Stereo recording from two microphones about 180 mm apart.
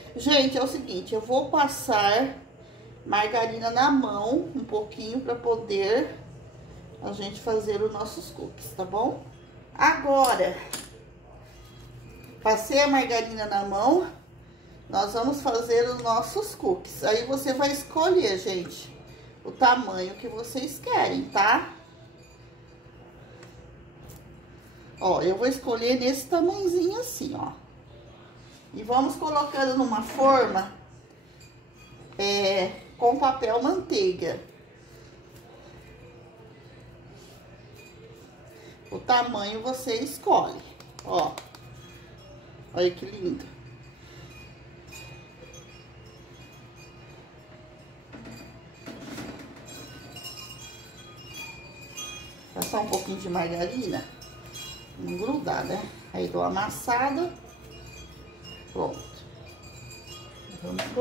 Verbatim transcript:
Gente, é o seguinte, eu vou passar margarina na mão um pouquinho para poder a gente fazer os nossos cookies, tá bom? Agora, passei a margarina na mão, nós vamos fazer os nossos cookies. Aí você vai escolher, gente, o tamanho que vocês querem, tá? Ó, eu vou escolher nesse tamanhozinho assim, ó. E vamos colocando numa forma é, com papel manteiga. O tamanho você escolhe, ó. Olha que lindo. Passar um pouquinho de margarina, não grudar, né? Aí dou amassada. Pronto. Vamos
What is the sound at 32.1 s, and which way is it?
A woman's voice, 20° right (ahead or behind).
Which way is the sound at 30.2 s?
15° right (ahead or behind).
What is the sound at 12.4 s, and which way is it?
A woman's voice, 20° right (ahead or behind).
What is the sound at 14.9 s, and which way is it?
A woman's voice, 20° right (ahead or behind).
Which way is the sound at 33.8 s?
20° right (ahead or behind).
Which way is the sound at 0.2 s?
25° right (ahead or behind).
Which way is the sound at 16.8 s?
20° right (ahead or behind).